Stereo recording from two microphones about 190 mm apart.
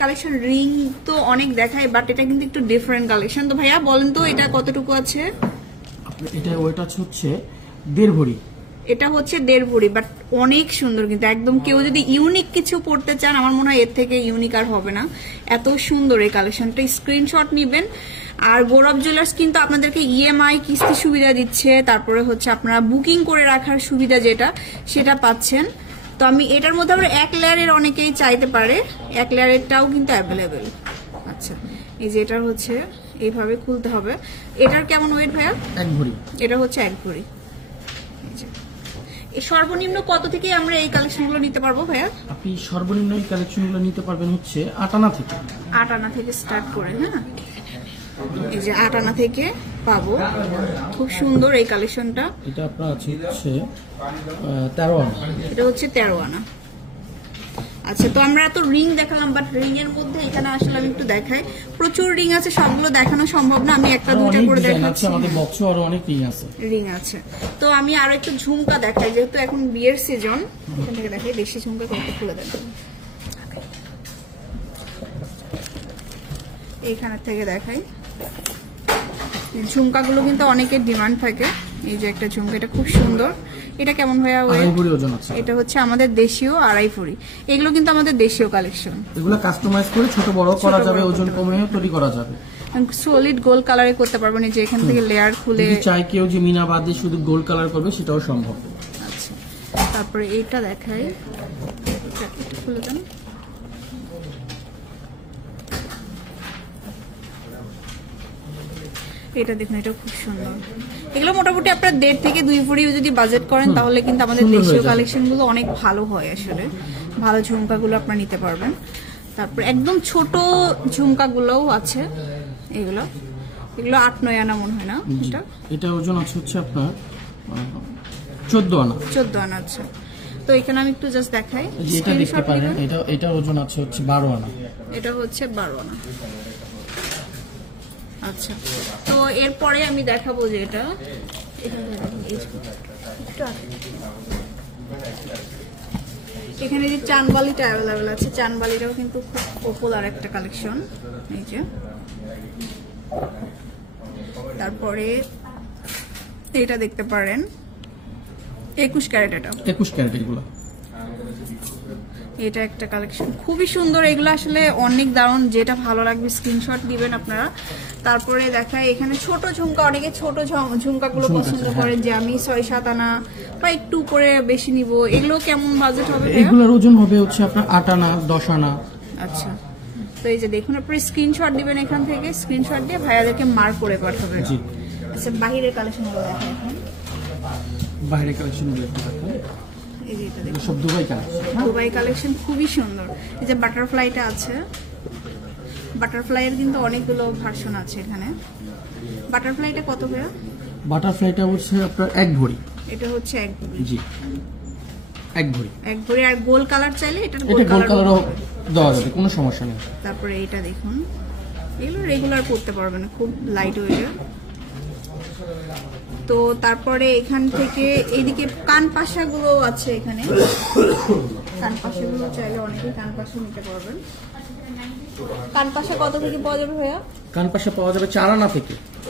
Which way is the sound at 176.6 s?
40° left (ahead or behind).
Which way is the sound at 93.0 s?
75° right (ahead or behind).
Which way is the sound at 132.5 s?
40° left (ahead or behind).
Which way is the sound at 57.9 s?
55° right (ahead or behind).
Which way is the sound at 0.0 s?
60° right (ahead or behind).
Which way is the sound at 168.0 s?
65° right (ahead or behind).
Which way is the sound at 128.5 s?
35° left (ahead or behind).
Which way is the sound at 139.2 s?
65° right (ahead or behind).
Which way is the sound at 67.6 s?
70° right (ahead or behind).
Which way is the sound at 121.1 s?
60° right (ahead or behind).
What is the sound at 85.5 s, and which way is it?
A woman's voice, 75° right (ahead or behind).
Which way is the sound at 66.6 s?
55° right (ahead or behind).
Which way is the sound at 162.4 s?
60° right (ahead or behind).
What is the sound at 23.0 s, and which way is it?
A woman's voice, 75° right (ahead or behind).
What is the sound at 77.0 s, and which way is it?
A woman's voice, 70° right (ahead or behind).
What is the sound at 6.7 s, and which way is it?
Speech, 10° left (ahead or behind).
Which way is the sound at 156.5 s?
70° right (ahead or behind).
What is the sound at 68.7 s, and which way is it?
A woman's voice, 75° right (ahead or behind).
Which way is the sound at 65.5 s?
40° left (ahead or behind).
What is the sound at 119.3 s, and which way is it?
A woman's voice, 85° right.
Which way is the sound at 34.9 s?
65° right (ahead or behind).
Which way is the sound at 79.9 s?
70° right (ahead or behind).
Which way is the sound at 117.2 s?
65° right (ahead or behind).